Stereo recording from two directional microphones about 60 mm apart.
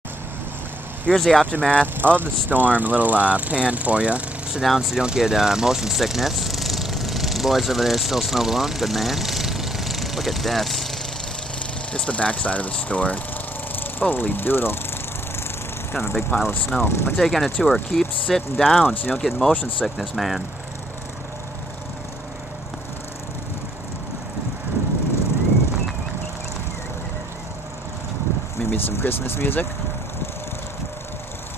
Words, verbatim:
Here's the aftermath of the storm. A little uh, pan for you. Sit down so you don't get uh, motion sickness. The boys over there still snow balone. Good man. Look at this. Just the backside of the store. Holy doodle. It's kind of a big pile of snow. I'm going to take you on a tour. Keep sitting down so you don't get motion sickness, man. Maybe some Christmas music.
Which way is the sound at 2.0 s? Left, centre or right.
Right.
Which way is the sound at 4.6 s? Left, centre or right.
Centre.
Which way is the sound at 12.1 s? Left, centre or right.
Left.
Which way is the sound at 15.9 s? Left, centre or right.
Left.